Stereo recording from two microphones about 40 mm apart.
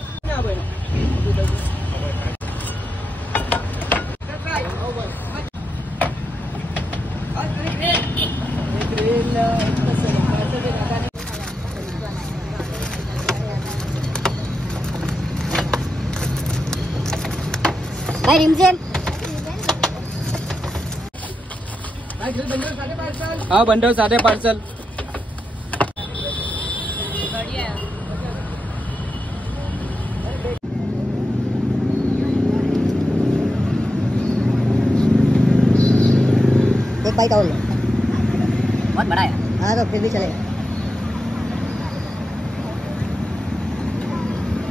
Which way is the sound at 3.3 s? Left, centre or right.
Left.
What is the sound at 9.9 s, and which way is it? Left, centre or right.
Vehicle, left.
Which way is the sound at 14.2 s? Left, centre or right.
Centre.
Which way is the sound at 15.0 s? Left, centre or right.
Centre.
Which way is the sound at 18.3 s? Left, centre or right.
Centre.